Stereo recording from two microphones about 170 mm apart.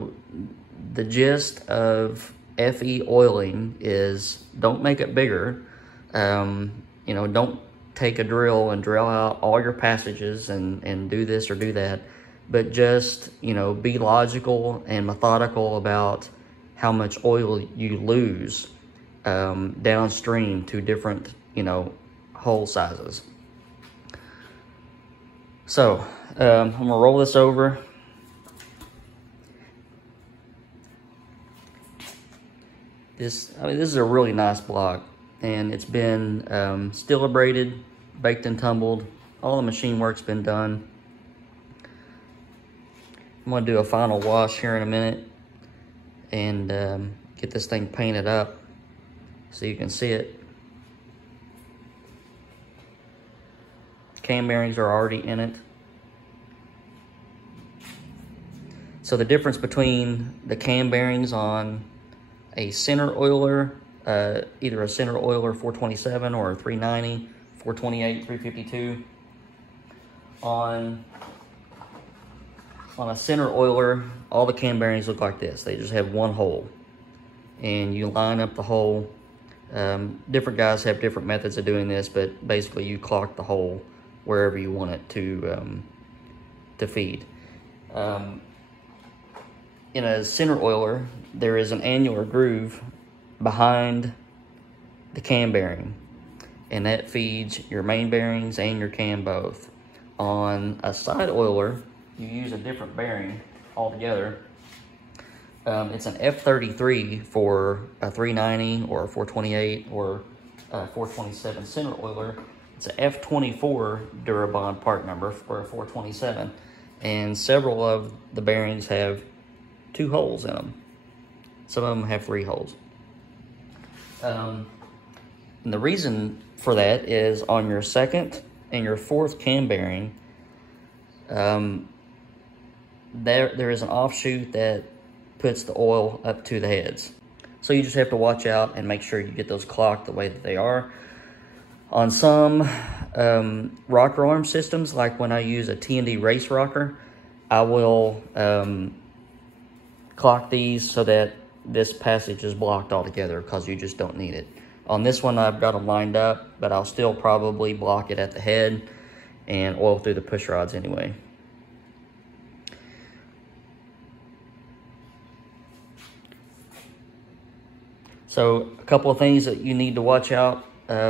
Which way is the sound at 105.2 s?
20° left (ahead or behind).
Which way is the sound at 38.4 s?
15° left (ahead or behind).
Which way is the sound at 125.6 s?
20° left (ahead or behind).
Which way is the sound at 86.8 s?
15° left (ahead or behind).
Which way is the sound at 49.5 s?
15° left (ahead or behind).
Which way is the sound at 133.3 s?
15° left (ahead or behind).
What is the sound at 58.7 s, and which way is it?
Music, 15° left (ahead or behind).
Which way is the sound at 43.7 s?
15° left (ahead or behind).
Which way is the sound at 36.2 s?
15° left (ahead or behind).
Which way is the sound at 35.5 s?
10° right (ahead or behind).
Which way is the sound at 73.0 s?
10° left (ahead or behind).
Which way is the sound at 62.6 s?
20° left (ahead or behind).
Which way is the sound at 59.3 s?
15° left (ahead or behind).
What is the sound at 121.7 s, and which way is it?
Speech, 15° left (ahead or behind).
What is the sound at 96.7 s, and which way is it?
Speech, 15° left (ahead or behind).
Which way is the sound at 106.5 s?
15° left (ahead or behind).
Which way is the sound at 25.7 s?
15° left (ahead or behind).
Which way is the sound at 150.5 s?
10° left (ahead or behind).